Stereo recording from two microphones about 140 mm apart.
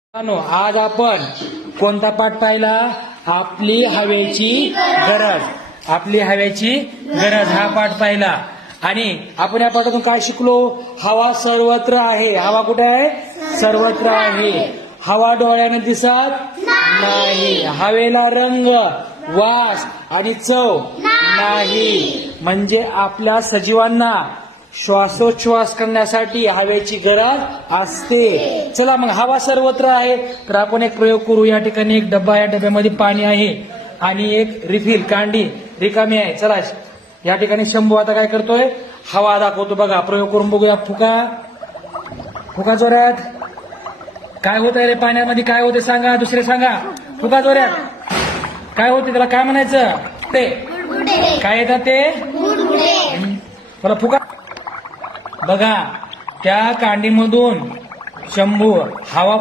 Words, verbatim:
आज आपण कोणता पाठ पाहिला? आपली हवेची गरज. आपली हवेची गरज हा पाठ पाहिला. आणि आपण या पाठातून काय शिकलो? हवा सर्वत्र आहे. हवा कुठे आहे? सर्वत्र आहे. हवा डोळ्याने दिसत नाही. हवेला रंग, वास आणि चव नाही. म्हणजे आपल्या सजीवांना श्वासोच्छ्वास करण्यासाठी हवेची गरज असते. चला मग हवा सर्वत्र आहे तर आपण एक प्रयोग करू. या ठिकाणी एक डब्बा, या डब्यामध्ये पाणी आहे आणि एक रिफिल कांडी रिकामी आहे. चला या ठिकाणी शंभू आता काय करतोय? हवा दाखवतो. बघा प्रयोग करून बघूया. फुका फुका जोरात. काय होत आहे रे पाण्यामध्ये? काय होते सांगा? दुसरे सांगा. फुका जोरात. काय होते? त्याला काय म्हणायचं? ते काय येतात ते? मला फुका. बघा त्या कांडीमधून शंभू हवा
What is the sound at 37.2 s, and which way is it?
A man's voice, 20° left (ahead or behind).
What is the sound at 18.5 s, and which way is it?
A man's voice, 30° left (ahead or behind).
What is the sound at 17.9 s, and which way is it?
Speech, 15° left (ahead or behind).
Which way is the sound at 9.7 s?
25° left (ahead or behind).